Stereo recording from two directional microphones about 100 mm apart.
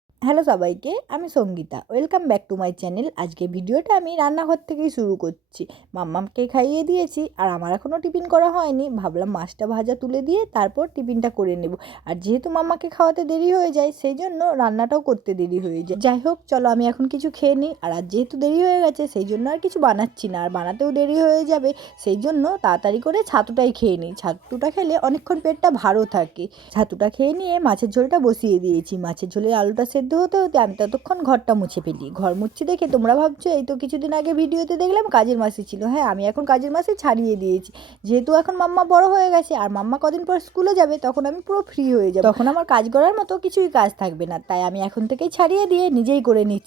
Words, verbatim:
Hello সবাইকে, আমি Sangeeta. Welcome back to my channel. আজকে ভিডিওটা আমি রান্নাঘর থেকেই শুরু করছি। মাম্মামকে খাইয়ে দিয়েছি আর আমার এখনও টিফিন করা হয়নি। ভাবলাম মাছটা ভাজা তুলে দিয়ে তারপর টিফিনটা করে নেব। আর যেহেতু মাম্মাকে খাওয়াতে দেরি হয়ে যায় সেই জন্য রান্নাটাও করতে দেরি হয়ে যায়। যাই হোক, চলো আমি এখন কিছু খেয়ে নিই। আর আজ যেহেতু দেরি হয়ে গেছে সেই জন্য আর কিছু বানাচ্ছি না, আর বানাতেও দেরি হয়ে যাবে, সেই জন্য তাড়াতাড়ি করে ছাতুটাই খেয়ে নিই। ছাতুটা খেলে অনেকক্ষণ পেটটা ভালো থাকে। ছাতুটা খেয়ে নিয়ে মাছের ঝোলটা বসিয়ে দিয়েছি। মাছের ঝোলের আলুটা সেদ্ধ হতে হতে আমি ততক্ষণ ঘরটা মুছে ফেলি। ঘর মুছছি দেখে তোমরা ভাবছো এই তো কিছুদিন আগে ভিডিওতে দেখলাম কাজের মাসি ছিল। হ্যাঁ, আমি এখন কাজের মাসি ছাড়িয়ে দিয়েছি। যেহেতু এখন মাম্মা বড় হয়ে গেছে আর মাম্মা কদিন পর স্কুলে যাবে, তখন আমি পুরো ফ্রি হয়ে যাবো। তখন আমার কাজ করার মতো কিছুই কাজ থাকবে না, তাই আমি এখন থেকেই ছাড়িয়ে দিয়ে নিজেই করে নিচ্ছি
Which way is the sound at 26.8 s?
55° right (ahead or behind).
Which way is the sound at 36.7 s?
35° right (ahead or behind).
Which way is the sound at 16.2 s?
35° right (ahead or behind).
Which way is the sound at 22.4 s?
35° right (ahead or behind).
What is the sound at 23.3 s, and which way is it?
A woman's voice, 45° right (ahead or behind).